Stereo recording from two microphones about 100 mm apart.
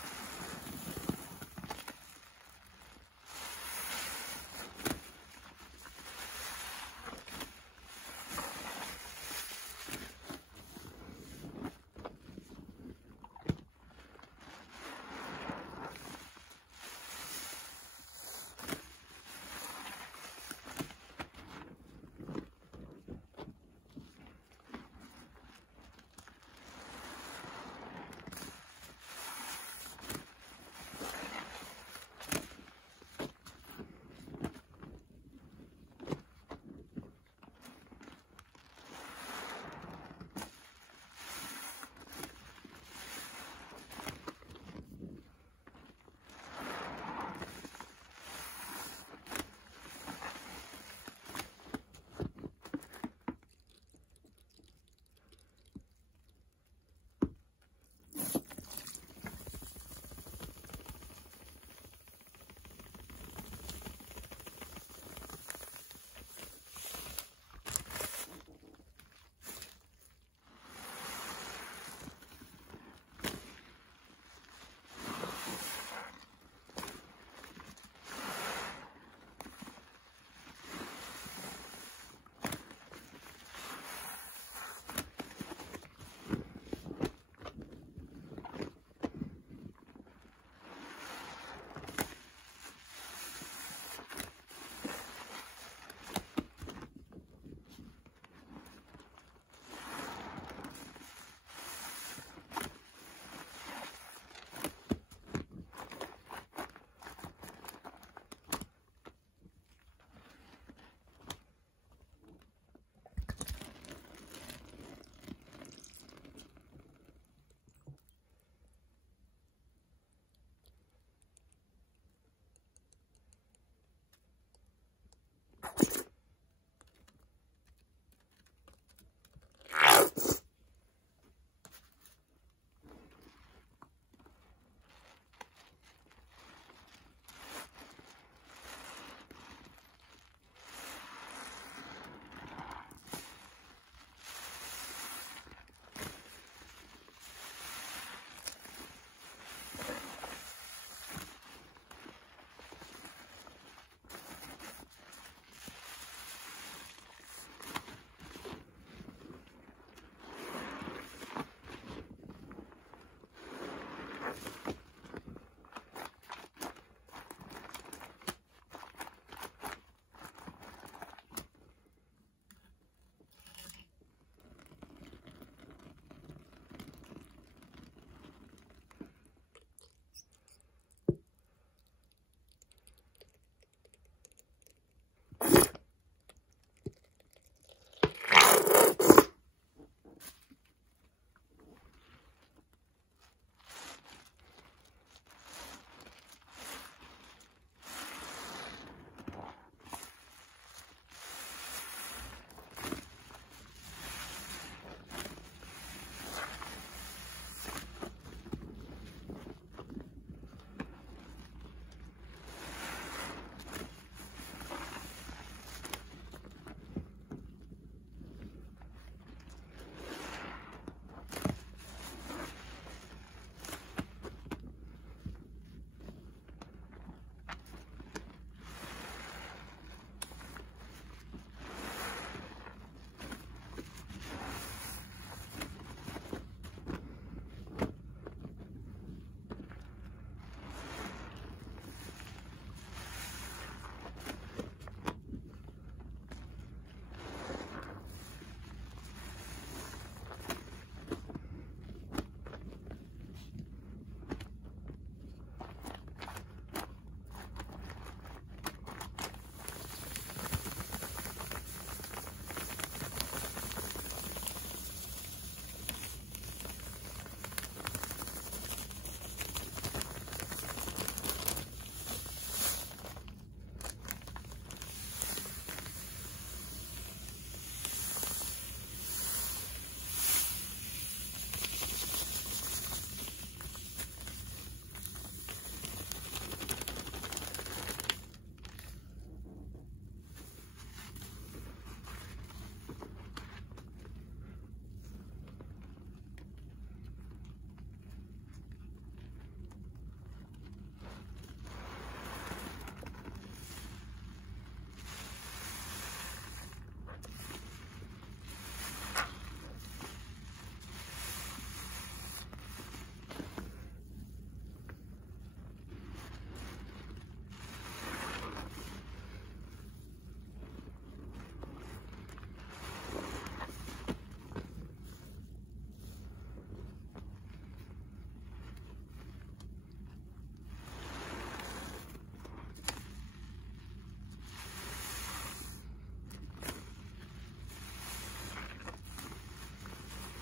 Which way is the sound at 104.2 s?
5° left (ahead or behind).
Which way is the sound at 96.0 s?
Centre (ahead or behind).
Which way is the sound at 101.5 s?
20° left (ahead or behind).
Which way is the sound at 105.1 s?
25° left (ahead or behind).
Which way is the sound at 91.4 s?
25° left (ahead or behind).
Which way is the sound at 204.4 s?
25° left (ahead or behind).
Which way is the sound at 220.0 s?
Centre (ahead or behind).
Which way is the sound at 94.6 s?
20° left (ahead or behind).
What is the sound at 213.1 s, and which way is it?
Boat, 25° left (ahead or behind).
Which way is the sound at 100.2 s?
Centre (ahead or behind).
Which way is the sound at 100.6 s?
20° left (ahead or behind).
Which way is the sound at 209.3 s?
25° left (ahead or behind).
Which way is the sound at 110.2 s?
Centre (ahead or behind).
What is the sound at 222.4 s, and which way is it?
Train, centre (ahead or behind).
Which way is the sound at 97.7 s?
Centre (ahead or behind).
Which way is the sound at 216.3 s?
25° left (ahead or behind).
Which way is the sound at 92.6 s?
Centre (ahead or behind).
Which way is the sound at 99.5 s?
30° left (ahead or behind).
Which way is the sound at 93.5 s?
20° left (ahead or behind).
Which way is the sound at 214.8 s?
Centre (ahead or behind).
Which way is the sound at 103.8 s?
20° left (ahead or behind).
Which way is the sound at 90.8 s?
Centre (ahead or behind).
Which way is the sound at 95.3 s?
Centre (ahead or behind).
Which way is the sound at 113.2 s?
20° left (ahead or behind).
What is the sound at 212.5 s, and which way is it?
Waves, 5° left (ahead or behind).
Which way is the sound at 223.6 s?
Centre (ahead or behind).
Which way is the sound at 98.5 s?
15° left (ahead or behind).